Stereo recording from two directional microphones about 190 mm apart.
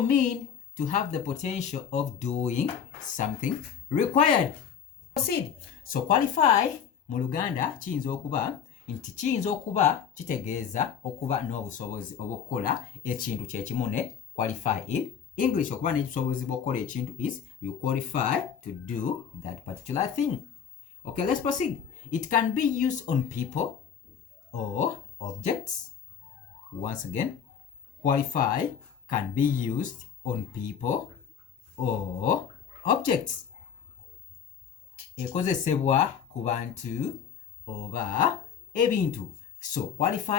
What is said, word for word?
mean to have the potential of doing something required. Proceed. So qualify mu Luganda kiyinza okuba nti kiyinza okuba kitegeeza okuba n'obusobozi obw'okukola ekintu kyekimu ne qualify. In English okuba n'obusobozi bw'okukola ekintu is you qualify to do that particular thing. Okay, let's proceed. It can be used on people or objects. Once again, qualify can be used on people or objects. Ekozesebwa ku bantu oba ebintu. So qualify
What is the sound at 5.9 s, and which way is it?
Speech, 45° left (ahead or behind).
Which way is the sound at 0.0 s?
40° left (ahead or behind).